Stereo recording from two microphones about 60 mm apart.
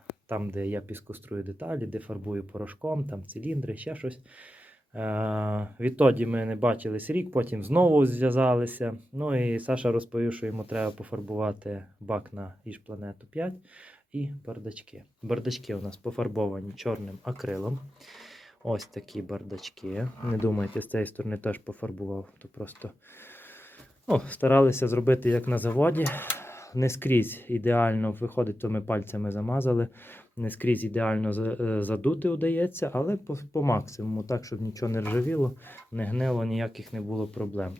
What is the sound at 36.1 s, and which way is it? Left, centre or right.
Speech, centre.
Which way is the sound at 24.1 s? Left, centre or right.
Centre.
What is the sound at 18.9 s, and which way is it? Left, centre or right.
Speech, centre.